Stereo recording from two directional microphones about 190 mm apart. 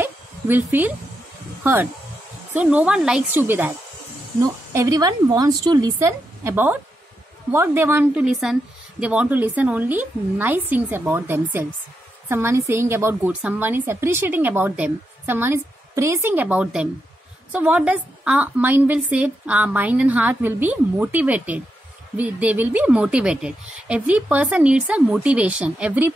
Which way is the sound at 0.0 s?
10° right (ahead or behind).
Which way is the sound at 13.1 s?
10° right (ahead or behind).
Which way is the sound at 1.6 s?
10° right (ahead or behind).